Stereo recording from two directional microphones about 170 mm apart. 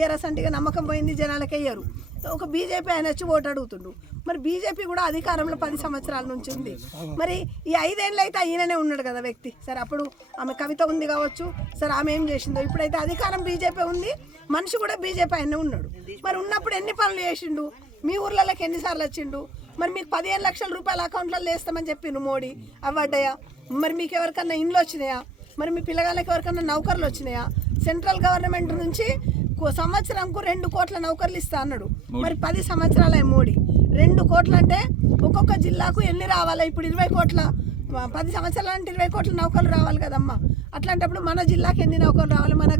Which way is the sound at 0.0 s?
Centre (ahead or behind).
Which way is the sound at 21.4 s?
Centre (ahead or behind).